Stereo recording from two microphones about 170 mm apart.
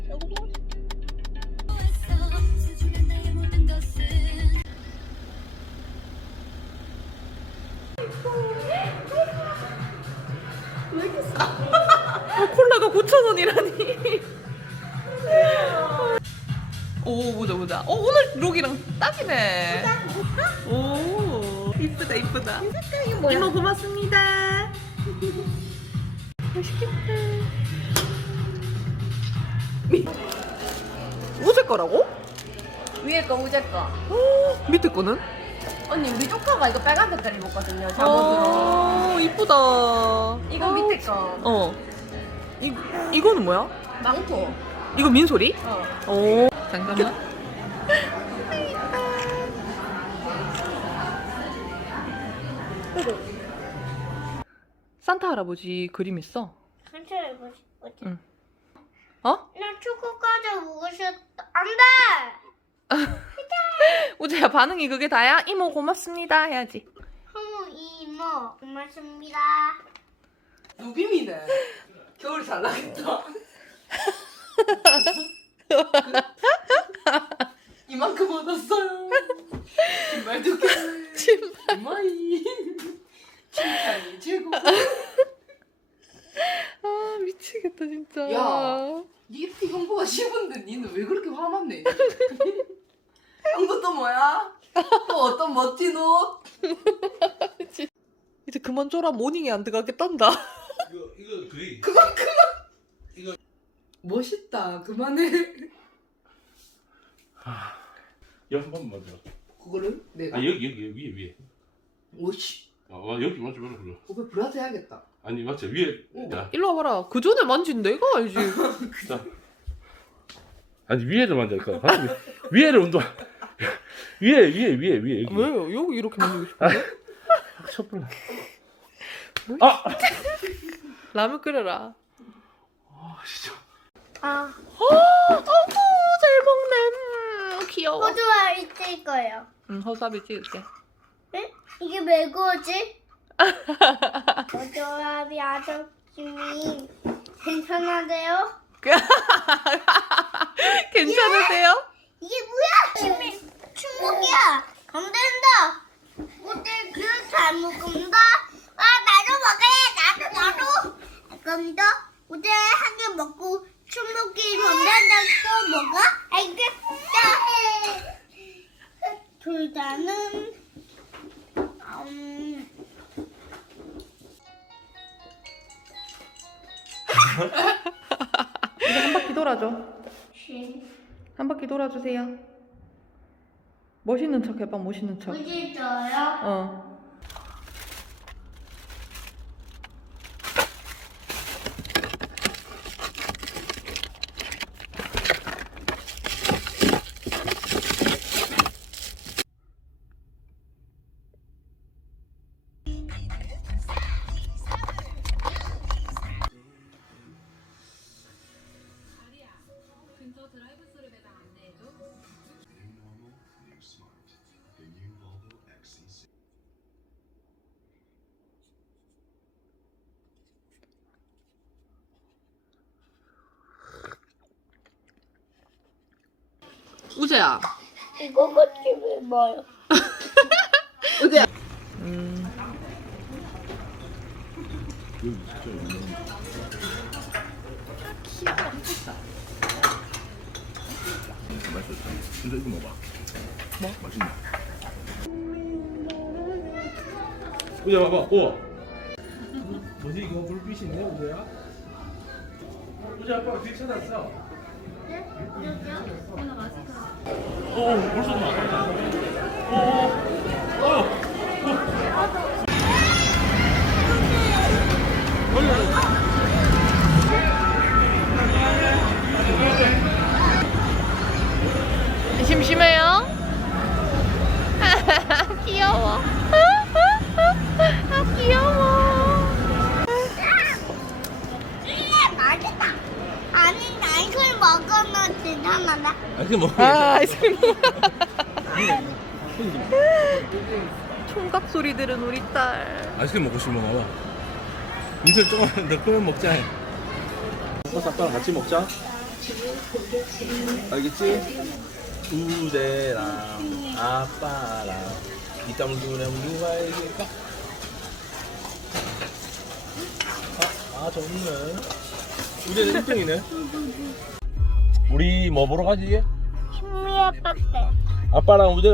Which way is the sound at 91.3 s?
Centre (ahead or behind).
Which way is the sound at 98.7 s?
5° right (ahead or behind).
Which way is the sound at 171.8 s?
10° left (ahead or behind).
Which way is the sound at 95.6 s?
20° right (ahead or behind).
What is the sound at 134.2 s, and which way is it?
Speech, 10° right (ahead or behind).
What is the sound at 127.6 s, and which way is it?
Speech, 10° right (ahead or behind).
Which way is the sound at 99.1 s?
15° right (ahead or behind).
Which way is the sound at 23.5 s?
15° left (ahead or behind).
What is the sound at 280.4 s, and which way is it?
Children playing, 60° left (ahead or behind).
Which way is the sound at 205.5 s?
20° right (ahead or behind).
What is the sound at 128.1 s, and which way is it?
Speech, centre (ahead or behind).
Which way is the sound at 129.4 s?
25° right (ahead or behind).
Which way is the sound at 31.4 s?
15° right (ahead or behind).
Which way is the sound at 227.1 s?
20° right (ahead or behind).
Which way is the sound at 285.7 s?
20° left (ahead or behind).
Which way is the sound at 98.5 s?
15° right (ahead or behind).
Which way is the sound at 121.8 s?
10° left (ahead or behind).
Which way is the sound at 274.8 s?
Centre (ahead or behind).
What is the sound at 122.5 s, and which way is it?
Speech, 5° right (ahead or behind).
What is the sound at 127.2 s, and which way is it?
Chuckle, 10° left (ahead or behind).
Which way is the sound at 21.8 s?
10° left (ahead or behind).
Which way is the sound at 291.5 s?
5° right (ahead or behind).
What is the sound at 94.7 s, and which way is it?
Speech, centre (ahead or behind).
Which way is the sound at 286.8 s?
5° left (ahead or behind).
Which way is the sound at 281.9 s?
30° left (ahead or behind).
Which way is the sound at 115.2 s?
5° right (ahead or behind).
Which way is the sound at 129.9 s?
Centre (ahead or behind).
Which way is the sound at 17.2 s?
Centre (ahead or behind).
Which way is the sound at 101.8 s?
45° right (ahead or behind).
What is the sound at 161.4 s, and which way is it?
A child's voice, 5° left (ahead or behind).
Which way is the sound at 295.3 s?
70° left (ahead or behind).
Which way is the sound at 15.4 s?
5° right (ahead or behind).